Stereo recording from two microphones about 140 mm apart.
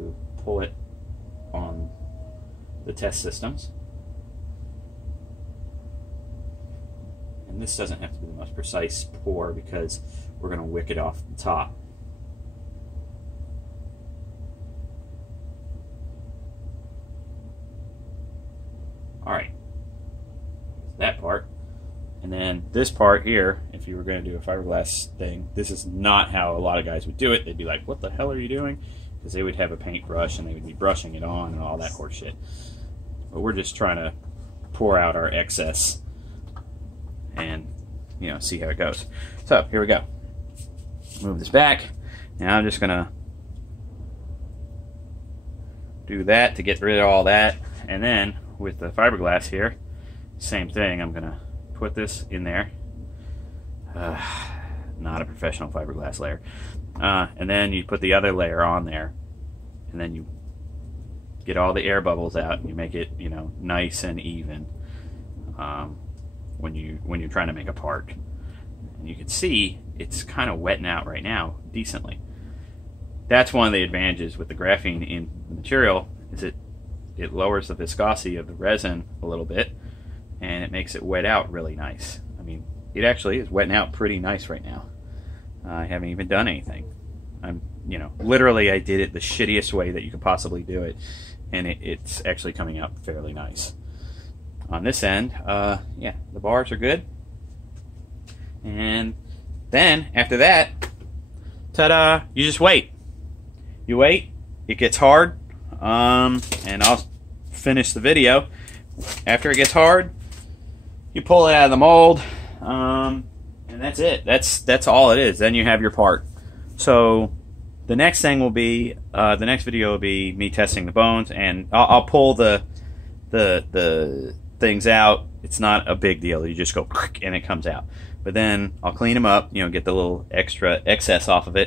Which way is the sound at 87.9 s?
10° right (ahead or behind).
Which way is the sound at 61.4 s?
Centre (ahead or behind).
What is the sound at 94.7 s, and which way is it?
Speech, 10° right (ahead or behind).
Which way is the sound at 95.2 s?
25° right (ahead or behind).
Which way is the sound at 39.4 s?
25° right (ahead or behind).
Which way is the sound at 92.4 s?
35° right (ahead or behind).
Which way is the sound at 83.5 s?
30° right (ahead or behind).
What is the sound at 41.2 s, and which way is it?
Speech, 30° right (ahead or behind).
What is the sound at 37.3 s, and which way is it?
Speech, 5° right (ahead or behind).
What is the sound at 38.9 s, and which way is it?
Speech, 10° right (ahead or behind).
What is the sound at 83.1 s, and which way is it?
Speech, 10° right (ahead or behind).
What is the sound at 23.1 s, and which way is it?
Speech, 25° right (ahead or behind).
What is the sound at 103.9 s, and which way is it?
Speech, 10° left (ahead or behind).